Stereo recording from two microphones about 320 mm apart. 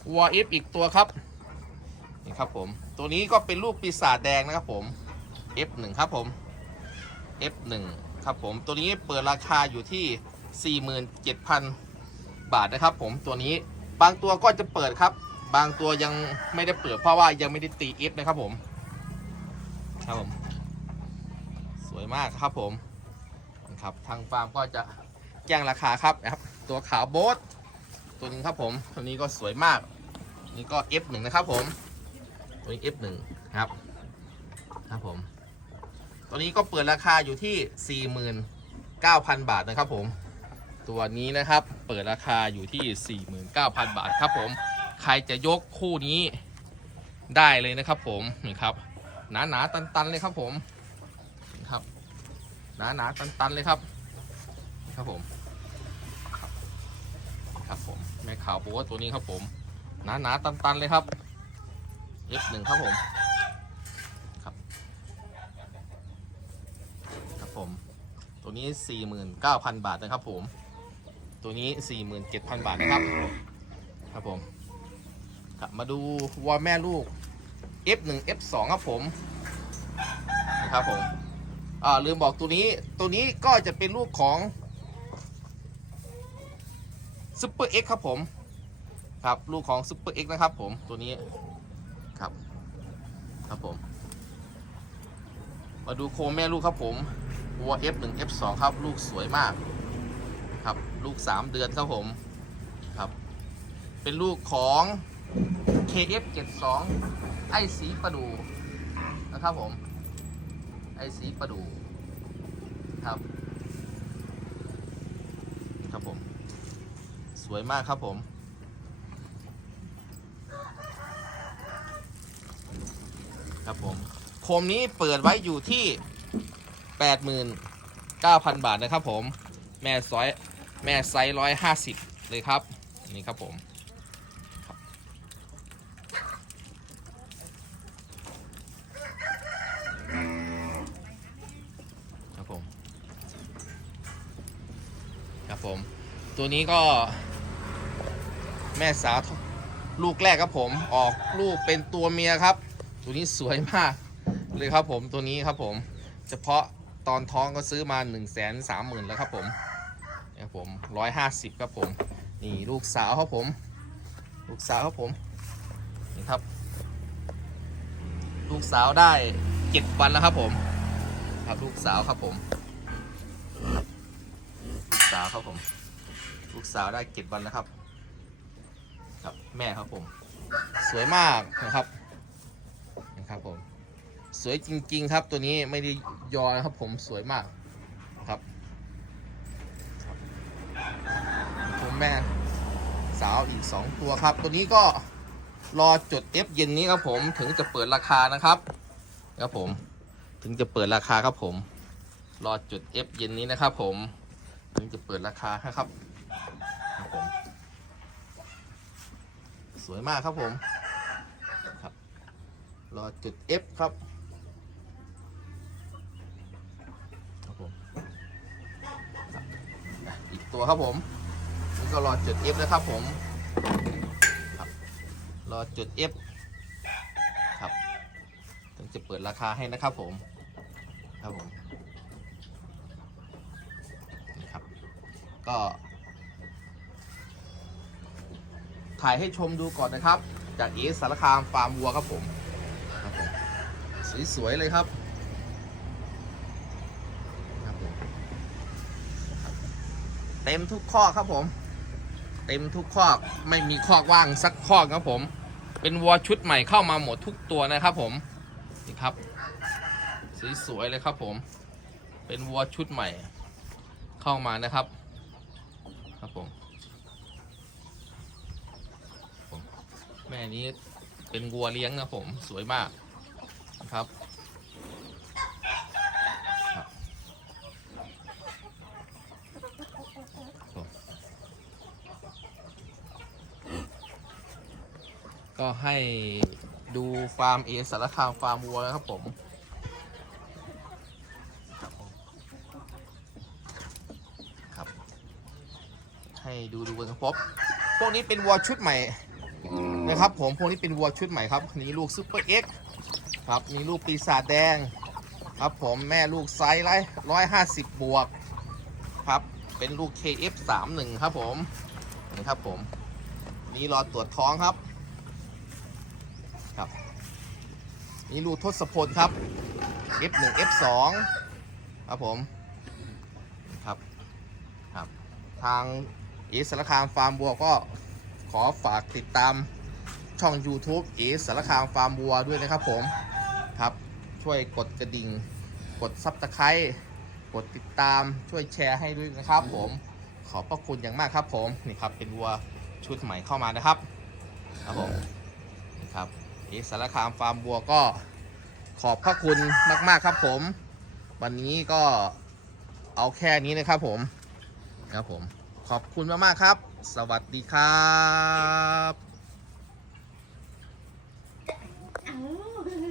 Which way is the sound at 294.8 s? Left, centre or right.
Centre.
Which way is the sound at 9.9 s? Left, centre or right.
Centre.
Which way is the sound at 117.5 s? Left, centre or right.
Centre.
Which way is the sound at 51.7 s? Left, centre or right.
Centre.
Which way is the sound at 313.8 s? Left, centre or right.
Centre.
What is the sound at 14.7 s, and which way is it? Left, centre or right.
Speech, centre.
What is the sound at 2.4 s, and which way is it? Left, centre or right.
Speech, centre.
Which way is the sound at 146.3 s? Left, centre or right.
Centre.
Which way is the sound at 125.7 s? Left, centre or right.
Centre.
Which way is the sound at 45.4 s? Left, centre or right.
Centre.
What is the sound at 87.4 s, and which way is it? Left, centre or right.
A man's voice, centre.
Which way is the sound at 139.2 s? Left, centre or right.
Right.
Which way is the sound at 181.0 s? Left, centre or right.
Centre.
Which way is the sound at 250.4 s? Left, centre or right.
Centre.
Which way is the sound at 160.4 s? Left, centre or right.
Centre.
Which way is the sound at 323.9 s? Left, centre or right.
Centre.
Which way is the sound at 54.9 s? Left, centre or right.
Centre.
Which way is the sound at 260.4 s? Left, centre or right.
Centre.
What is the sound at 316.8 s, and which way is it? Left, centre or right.
Speech, centre.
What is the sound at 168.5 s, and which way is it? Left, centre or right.
Speech, centre.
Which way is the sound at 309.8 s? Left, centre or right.
Centre.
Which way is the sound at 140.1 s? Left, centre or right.
Right.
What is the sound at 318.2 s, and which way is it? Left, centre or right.
Speech, centre.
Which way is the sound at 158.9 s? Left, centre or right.
Centre.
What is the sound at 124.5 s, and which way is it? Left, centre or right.
Speech, centre.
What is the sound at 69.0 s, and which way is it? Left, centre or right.
A man's voice, centre.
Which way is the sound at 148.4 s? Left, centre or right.
Centre.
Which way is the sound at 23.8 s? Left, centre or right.
Centre.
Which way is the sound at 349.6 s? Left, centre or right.
Centre.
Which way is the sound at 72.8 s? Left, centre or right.
Right.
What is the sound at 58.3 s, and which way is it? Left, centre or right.
A man's voice, centre.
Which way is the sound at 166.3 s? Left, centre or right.
Centre.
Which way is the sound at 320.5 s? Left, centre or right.
Centre.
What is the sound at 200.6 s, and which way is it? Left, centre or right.
Speech, centre.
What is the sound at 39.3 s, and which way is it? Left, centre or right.
A man's voice, centre.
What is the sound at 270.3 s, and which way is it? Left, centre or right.
Speech, centre.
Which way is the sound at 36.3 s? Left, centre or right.
Centre.